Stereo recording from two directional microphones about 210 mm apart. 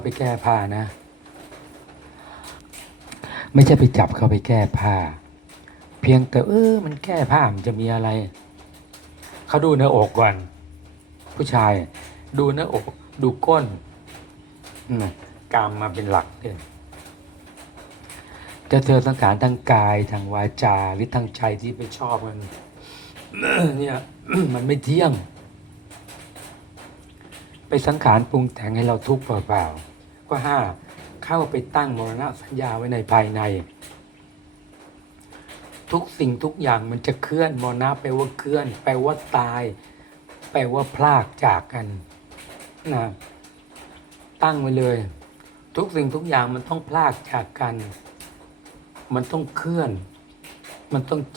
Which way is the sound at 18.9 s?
40° right (ahead or behind).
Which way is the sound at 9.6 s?
45° right (ahead or behind).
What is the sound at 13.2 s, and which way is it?
Speech, 50° right (ahead or behind).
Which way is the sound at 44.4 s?
40° right (ahead or behind).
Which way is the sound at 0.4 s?
45° right (ahead or behind).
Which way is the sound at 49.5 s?
35° right (ahead or behind).